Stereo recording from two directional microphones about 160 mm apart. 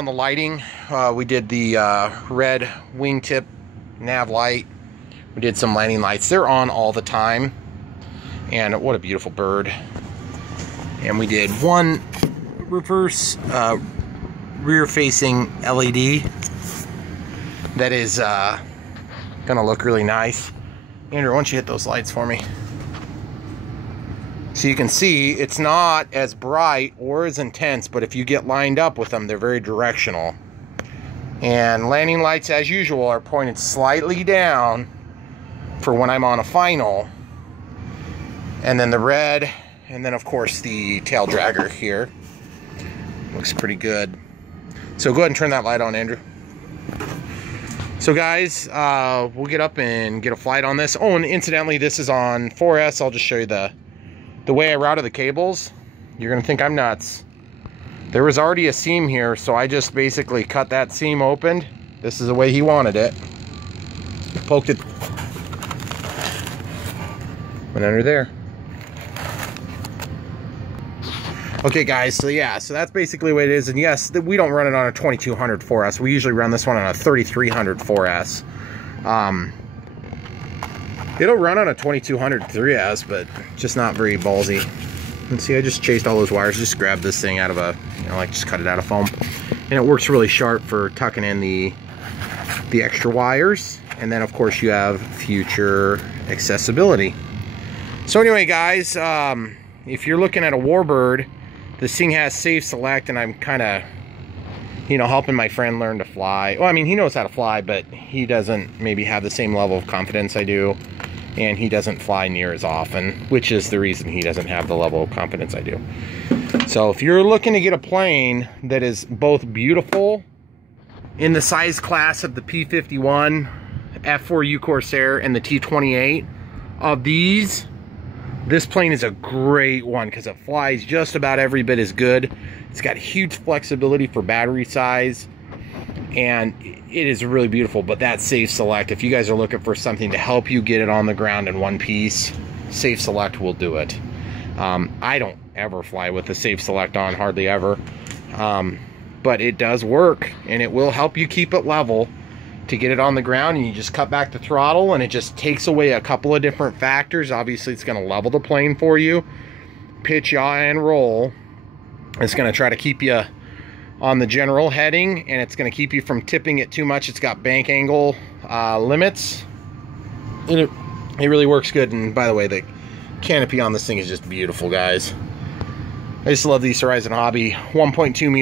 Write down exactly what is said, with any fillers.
On the lighting, uh, we did the uh, red wingtip nav light. We did some landing lights. They're on all the time. And what a beautiful bird. And we did one reverse uh, rear facing L E D that is uh, gonna look really nice. Andrew, why don't you hit those lights for me? So you can see it's not as bright or as intense, but if you get lined up with them, they're very directional. And landing lights, as usual, are pointed slightly down for when I'm on a final. And then the red, and then of course the tail dragger here. Looks pretty good. So go ahead and turn that light on, Andrew. So guys, uh, we'll get up and get a flight on this. Oh, and incidentally, this is on four S. I'll just show you the the way I routed the cables. You're gonna think I'm nuts. There was already a seam here, so I just basically cut that seam open. This is the way he wanted it. Poked it. Went under there. Okay guys, so yeah, so that's basically what it is. And yes, we don't run it on a twenty-two hundred four S. We usually run this one on a thirty-three hundred four S. Um, it'll run on a twenty-two hundred three S, but just not very ballsy. And see, I just chased all those wires, just grabbed this thing out of a, you know, like just cut it out of foam. And it works really sharp for tucking in the, the extra wires. And then of course you have future accessibility. So anyway guys, um, if you're looking at a Warbird, this thing has safe select, and I'm kind of, you know, helping my friend learn to fly. Well, I mean, he knows how to fly, but he doesn't maybe have the same level of confidence I do, and he doesn't fly near as often, which is the reason he doesn't have the level of confidence I do. So if you're looking to get a plane that is both beautiful in the size class of the P fifty-one, F four U Corsair, and the T twenty-eight, of these, this plane is a great one because it flies just about every bit as good. It's got huge flexibility for battery size, and it is really beautiful. But that safe select, if you guys are looking for something to help you get it on the ground in one piece, safe select will do it. Um, I don't ever fly with the safe select on, hardly ever, um, but it does work, and it will help you keep it level to get it on the ground. And you just cut back the throttle, and it just takes away a couple of different factors. Obviously it's going to level the plane for you, pitch, yaw, and roll. It's going to try to keep you on the general heading, and it's going to keep you from tipping it too much. It's got bank angle uh, limits, and it, it really works good. And by the way, the canopy on this thing is just beautiful, guys. I just love these Horizon Hobby one point two meter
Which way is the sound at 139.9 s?
5° left (ahead or behind).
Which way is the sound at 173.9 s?
5° left (ahead or behind).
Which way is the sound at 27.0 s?
10° right (ahead or behind).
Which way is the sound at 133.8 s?
Centre (ahead or behind).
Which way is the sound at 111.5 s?
10° left (ahead or behind).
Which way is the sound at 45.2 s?
10° left (ahead or behind).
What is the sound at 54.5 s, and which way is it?
Speech, 15° left (ahead or behind).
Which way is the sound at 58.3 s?
10° left (ahead or behind).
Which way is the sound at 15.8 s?
30° left (ahead or behind).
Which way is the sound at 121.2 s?
10° left (ahead or behind).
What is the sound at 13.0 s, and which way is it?
Speech, 30° left (ahead or behind).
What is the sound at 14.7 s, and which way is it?
Speech, 30° left (ahead or behind).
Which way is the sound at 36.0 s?
5° left (ahead or behind).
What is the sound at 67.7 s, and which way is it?
Speech, 30° left (ahead or behind).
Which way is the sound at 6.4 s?
5° right (ahead or behind).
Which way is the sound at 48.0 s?
5° right (ahead or behind).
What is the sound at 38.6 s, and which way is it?
Speech, 5° left (ahead or behind).